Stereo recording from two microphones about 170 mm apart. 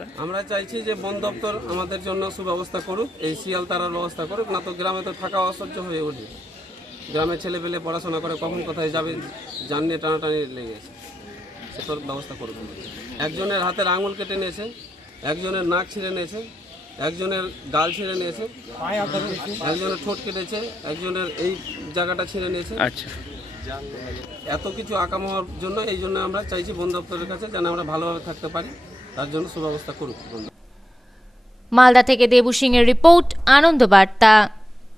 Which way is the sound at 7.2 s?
25° right (ahead or behind).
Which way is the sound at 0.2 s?
25° right (ahead or behind).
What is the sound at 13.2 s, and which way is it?
A man's voice, 25° right (ahead or behind).